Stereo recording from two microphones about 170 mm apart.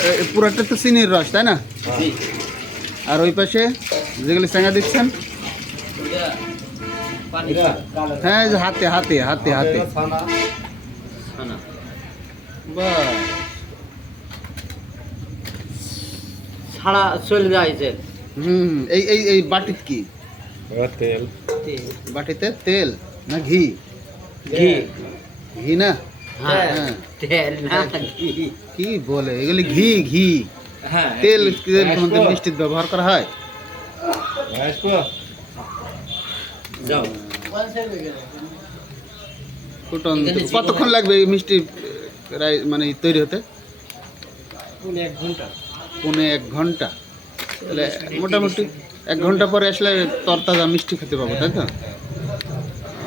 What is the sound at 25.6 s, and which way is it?
A man's voice, 15° right (ahead or behind).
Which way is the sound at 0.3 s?
10° right (ahead or behind).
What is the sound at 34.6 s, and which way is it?
Speech, 55° right (ahead or behind).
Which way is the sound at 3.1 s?
10° right (ahead or behind).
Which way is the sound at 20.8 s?
60° right (ahead or behind).